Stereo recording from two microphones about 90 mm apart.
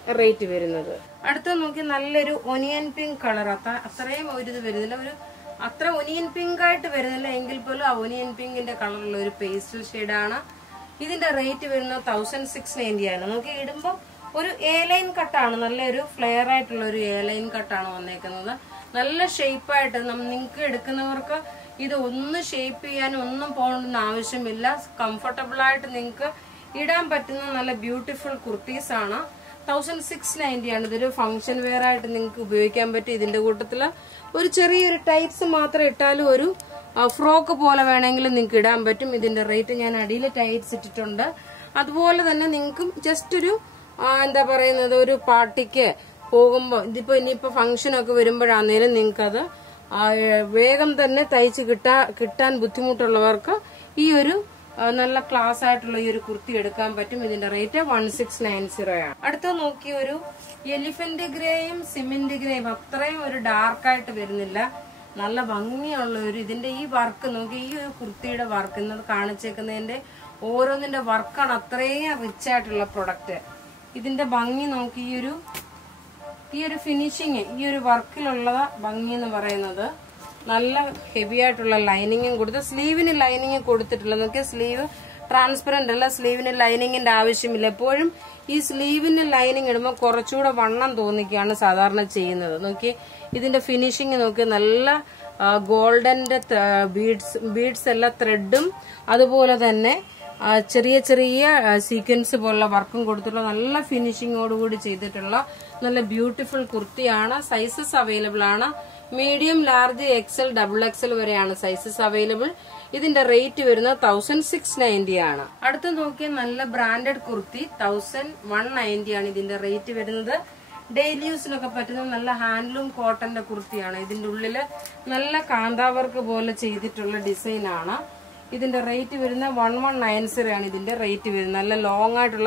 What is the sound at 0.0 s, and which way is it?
A woman's voice, 50° left (ahead or behind).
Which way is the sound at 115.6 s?
5° left (ahead or behind).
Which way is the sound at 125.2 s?
10° left (ahead or behind).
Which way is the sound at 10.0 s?
15° left (ahead or behind).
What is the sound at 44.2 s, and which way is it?
A woman's voice, 40° left (ahead or behind).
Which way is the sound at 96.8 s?
40° right (ahead or behind).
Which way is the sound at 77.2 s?
25° left (ahead or behind).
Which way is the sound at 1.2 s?
5° left (ahead or behind).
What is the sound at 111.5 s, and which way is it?
A woman's voice, 40° left (ahead or behind).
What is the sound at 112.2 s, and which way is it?
A woman's voice, 65° left (ahead or behind).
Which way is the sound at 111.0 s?
60° left (ahead or behind).